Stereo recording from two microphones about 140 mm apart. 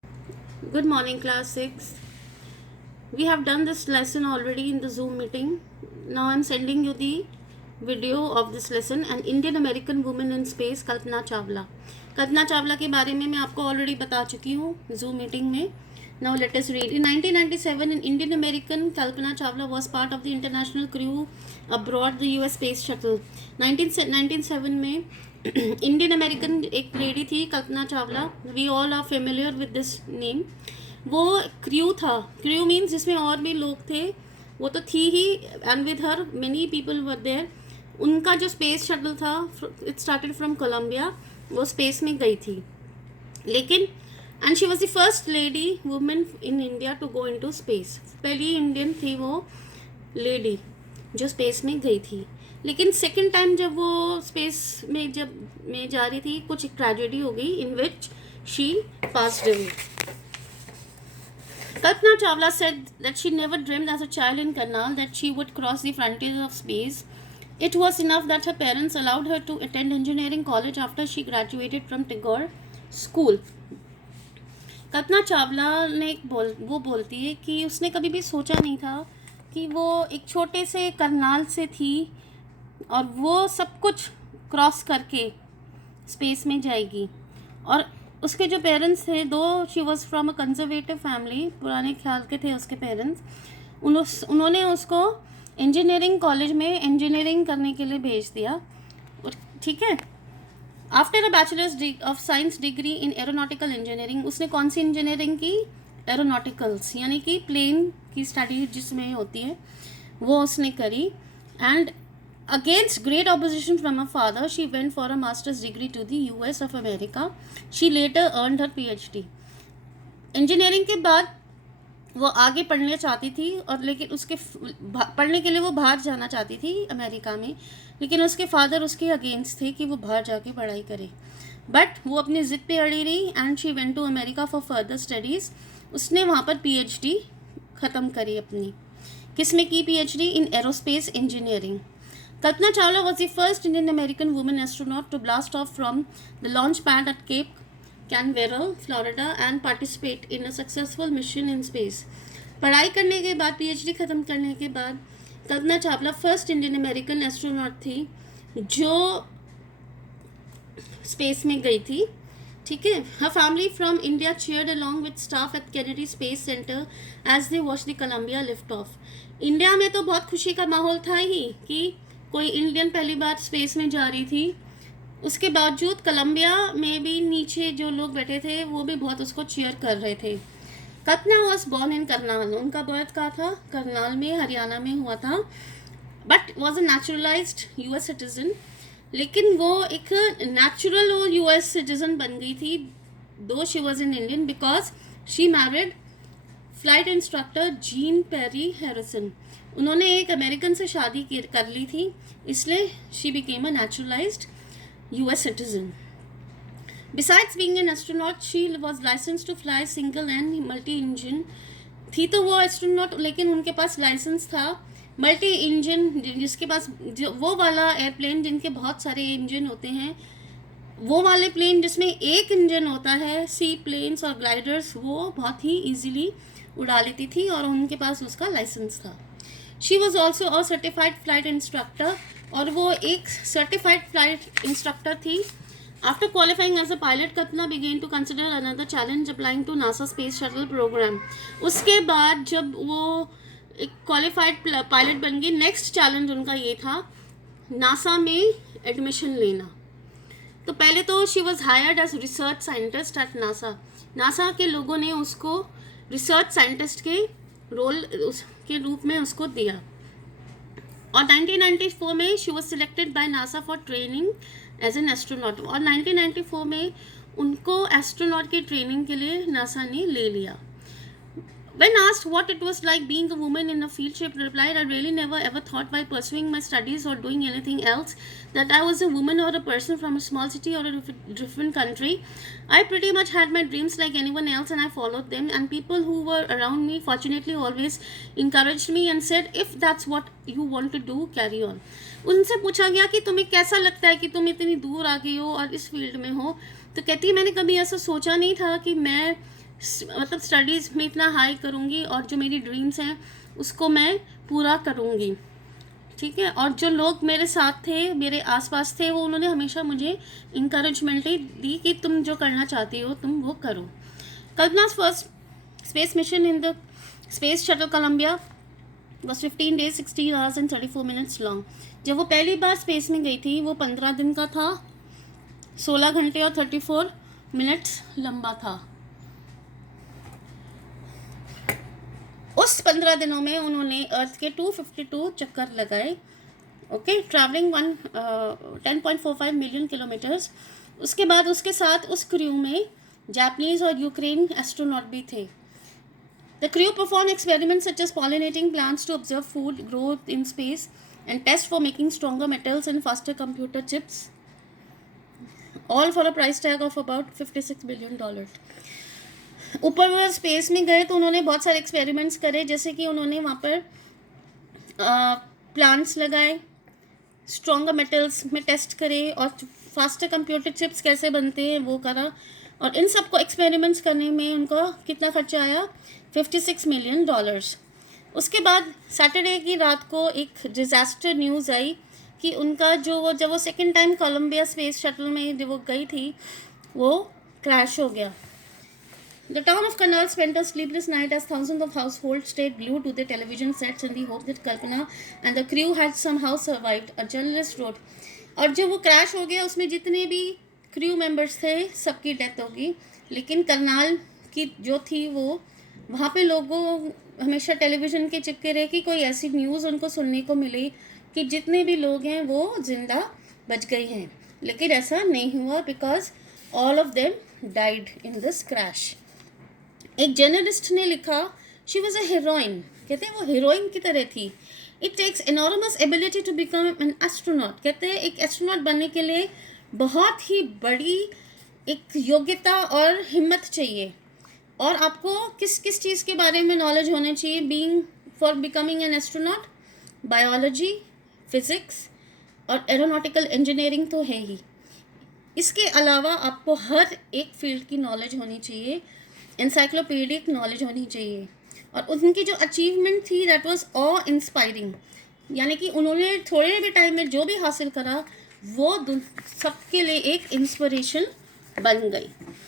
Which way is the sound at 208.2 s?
55° right (ahead or behind).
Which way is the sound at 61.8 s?
50° right (ahead or behind).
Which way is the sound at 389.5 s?
60° right (ahead or behind).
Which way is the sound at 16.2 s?
60° right (ahead or behind).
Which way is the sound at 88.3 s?
45° right (ahead or behind).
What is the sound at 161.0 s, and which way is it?
A woman's voice, 60° right (ahead or behind).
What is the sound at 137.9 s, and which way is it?
A woman's voice, 30° right (ahead or behind).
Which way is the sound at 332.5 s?
80° right.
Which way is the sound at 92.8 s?
50° right (ahead or behind).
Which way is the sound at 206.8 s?
65° right (ahead or behind).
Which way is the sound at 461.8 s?
35° right (ahead or behind).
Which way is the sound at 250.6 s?
40° right (ahead or behind).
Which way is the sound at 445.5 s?
55° right (ahead or behind).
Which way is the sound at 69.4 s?
45° right (ahead or behind).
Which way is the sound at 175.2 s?
65° right (ahead or behind).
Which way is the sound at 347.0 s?
70° right (ahead or behind).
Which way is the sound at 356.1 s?
60° right (ahead or behind).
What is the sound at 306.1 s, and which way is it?
A woman's voice, 40° right (ahead or behind).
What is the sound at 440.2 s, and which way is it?
A woman's voice, 65° right (ahead or behind).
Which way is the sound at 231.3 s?
60° right (ahead or behind).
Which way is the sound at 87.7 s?
45° right (ahead or behind).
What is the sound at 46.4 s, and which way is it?
A woman's voice, 60° right (ahead or behind).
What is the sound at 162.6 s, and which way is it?
A woman's voice, 65° right (ahead or behind).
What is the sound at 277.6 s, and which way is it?
A woman's voice, 45° right (ahead or behind).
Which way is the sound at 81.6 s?
45° right (ahead or behind).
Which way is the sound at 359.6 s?
60° right (ahead or behind).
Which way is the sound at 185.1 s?
65° right (ahead or behind).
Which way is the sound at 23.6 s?
50° right (ahead or behind).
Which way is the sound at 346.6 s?
70° right (ahead or behind).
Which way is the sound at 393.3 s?
60° right (ahead or behind).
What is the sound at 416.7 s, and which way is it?
A woman's voice, 55° right (ahead or behind).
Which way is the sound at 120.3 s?
45° right (ahead or behind).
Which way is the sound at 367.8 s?
55° right (ahead or behind).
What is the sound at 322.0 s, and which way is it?
A woman's voice, 75° right (ahead or behind).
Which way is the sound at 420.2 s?
60° right (ahead or behind).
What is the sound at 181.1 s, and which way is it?
A woman's voice, 90° right.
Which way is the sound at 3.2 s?
55° right (ahead or behind).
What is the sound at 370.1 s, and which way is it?
A woman's voice, 60° right (ahead or behind).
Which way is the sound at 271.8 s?
45° right (ahead or behind).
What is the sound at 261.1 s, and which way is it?
A woman's voice, 45° right (ahead or behind).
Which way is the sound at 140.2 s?
40° right (ahead or behind).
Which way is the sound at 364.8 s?
70° right (ahead or behind).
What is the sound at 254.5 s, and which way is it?
Speech, 40° right (ahead or behind).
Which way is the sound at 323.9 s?
55° right (ahead or behind).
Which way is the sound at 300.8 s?
45° right (ahead or behind).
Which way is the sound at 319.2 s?
70° right (ahead or behind).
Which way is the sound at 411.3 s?
85° right.